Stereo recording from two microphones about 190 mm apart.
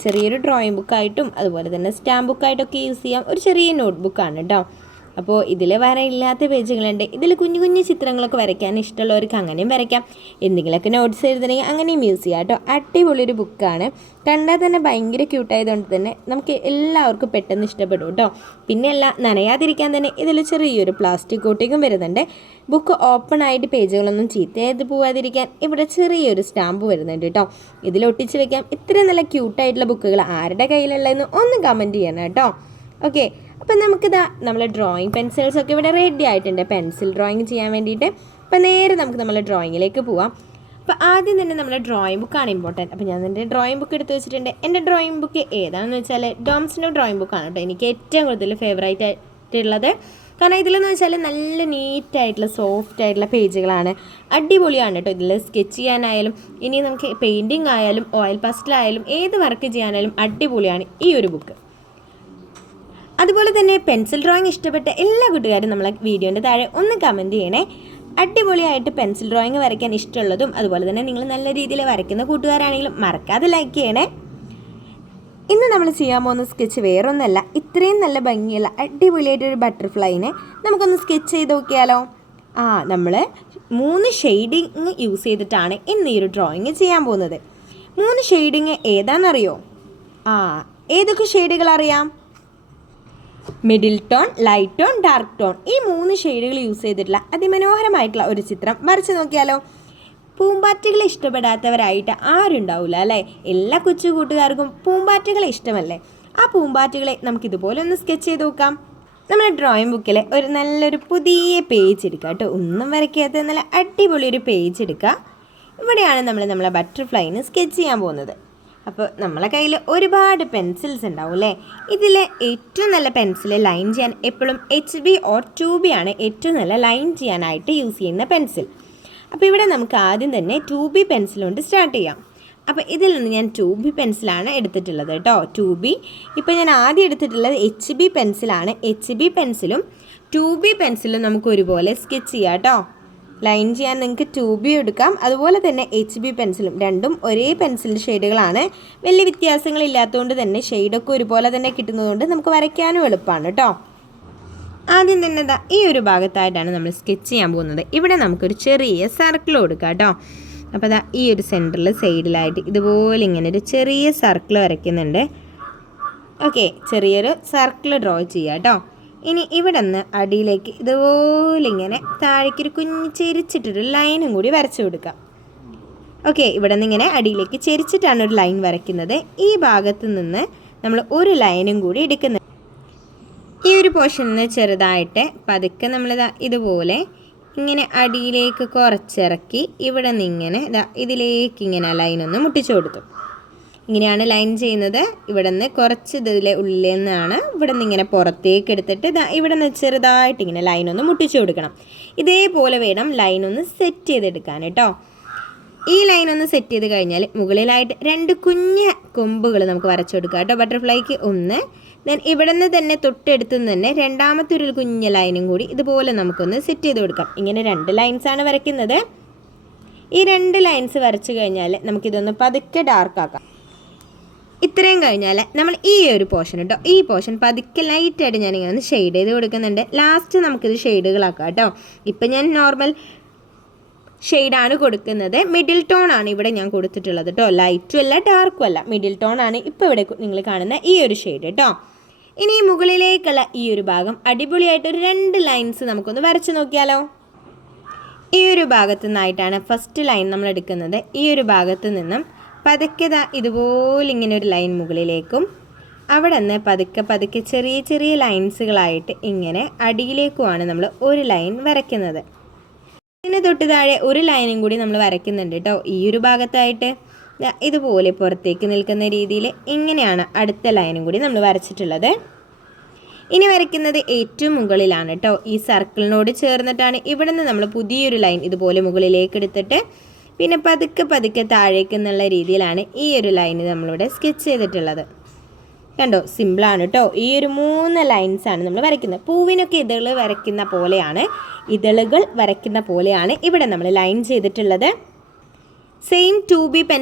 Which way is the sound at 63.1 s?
40° left (ahead or behind).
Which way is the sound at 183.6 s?
50° left (ahead or behind).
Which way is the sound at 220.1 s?
35° left (ahead or behind).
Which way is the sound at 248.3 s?
50° left (ahead or behind).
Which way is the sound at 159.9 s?
55° left (ahead or behind).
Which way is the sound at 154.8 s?
35° left (ahead or behind).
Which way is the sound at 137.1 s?
30° left (ahead or behind).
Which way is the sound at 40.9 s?
35° left (ahead or behind).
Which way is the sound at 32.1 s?
50° left (ahead or behind).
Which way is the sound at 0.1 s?
25° left (ahead or behind).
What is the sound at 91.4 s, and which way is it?
A woman's voice, 30° left (ahead or behind).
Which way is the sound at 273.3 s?
40° left (ahead or behind).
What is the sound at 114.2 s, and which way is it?
A woman's voice, 35° left (ahead or behind).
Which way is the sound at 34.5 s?
30° left (ahead or behind).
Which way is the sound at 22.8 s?
25° left (ahead or behind).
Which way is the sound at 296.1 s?
40° left (ahead or behind).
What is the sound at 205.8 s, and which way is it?
A woman's voice, 45° left (ahead or behind).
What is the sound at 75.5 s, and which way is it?
A woman's voice, 30° left (ahead or behind).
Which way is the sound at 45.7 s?
35° left (ahead or behind).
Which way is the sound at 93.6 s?
30° left (ahead or behind).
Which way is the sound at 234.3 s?
50° left (ahead or behind).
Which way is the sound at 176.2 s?
40° left (ahead or behind).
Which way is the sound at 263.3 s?
40° left (ahead or behind).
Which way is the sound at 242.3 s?
45° left (ahead or behind).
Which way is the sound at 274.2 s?
50° left (ahead or behind).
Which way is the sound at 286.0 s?
40° left (ahead or behind).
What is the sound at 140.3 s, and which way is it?
A woman's voice, 50° left (ahead or behind).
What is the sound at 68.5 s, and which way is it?
A woman's voice, 30° left (ahead or behind).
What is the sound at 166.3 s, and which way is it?
A woman's voice, 35° left (ahead or behind).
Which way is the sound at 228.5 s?
45° left (ahead or behind).